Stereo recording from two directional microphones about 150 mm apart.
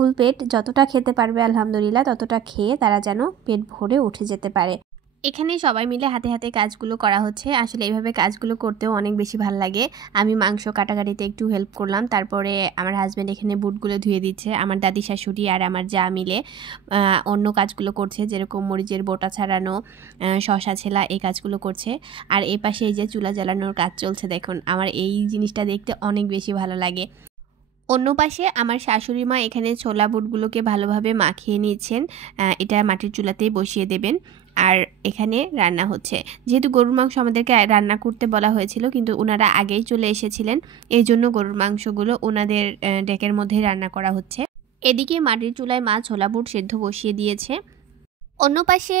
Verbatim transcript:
ফুল পেট যতটা খেতে পারবে আলহামদুলিল্লাহ ততটা খেয়ে তারা যেন পেট ভরে উঠে যেতে পারে। এখানে সবাই মিলে হাতে হাতে কাজগুলো করা হচ্ছে। আসলে এইভাবে কাজগুলো করতেও অনেক বেশি ভালো লাগে। আমি মাংস কাটাকাটিতে একটু হেল্প করলাম, তারপরে আমার হাজব্যান্ড এখানে বুটগুলো ধুয়ে দিচ্ছে, আমার দাদি শাশুড়ি আর আমার যা মিলে অন্য কাজগুলো করছে, যেরকম মরিচের বোটা ছাড়ানো, শশা ছেলা, এই কাজগুলো করছে। আর এই পাশে এই যে চুলা জ্বালানোর কাজ চলছে, দেখুন আমার এই জিনিসটা দেখতে অনেক বেশি ভালো লাগে। অন্য পাশে আমার শাশুড়ি মা এখানে ছোলা বুটগুলোকে ভালোভাবে মাখিয়ে নিচ্ছেন, এটা মাটির চুলাতেই বসিয়ে দেবেন। আর এখানে রান্না হচ্ছে, যেহেতু গরুর মাংস আমাদেরকে রান্না করতে বলা হয়েছিল কিন্তু ওনারা আগেই চলে এসেছিলেন, এই জন্য গরুর মাংসগুলো ওনাদের ডেকের মধ্যেই রান্না করা হচ্ছে। এদিকে মাটির চুলায় মা ছোলা বুট সেদ্ধ বসিয়ে দিয়েছে। অন্য পাশে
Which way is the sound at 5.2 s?
45° right (ahead or behind).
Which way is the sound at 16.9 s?
35° right (ahead or behind).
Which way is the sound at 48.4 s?
60° right (ahead or behind).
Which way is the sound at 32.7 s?
50° right (ahead or behind).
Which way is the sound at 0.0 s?
30° right (ahead or behind).